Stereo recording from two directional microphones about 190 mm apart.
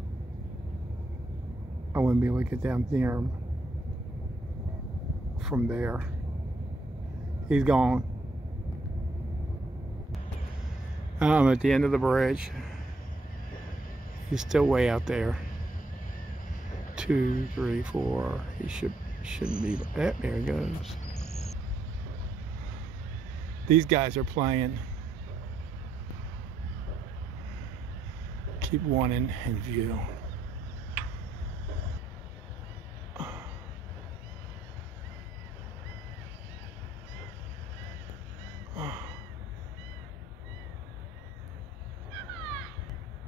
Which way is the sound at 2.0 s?
10° right (ahead or behind).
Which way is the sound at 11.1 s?
5° right (ahead or behind).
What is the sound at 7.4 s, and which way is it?
Speech, 5° right (ahead or behind).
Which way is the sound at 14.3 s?
5° right (ahead or behind).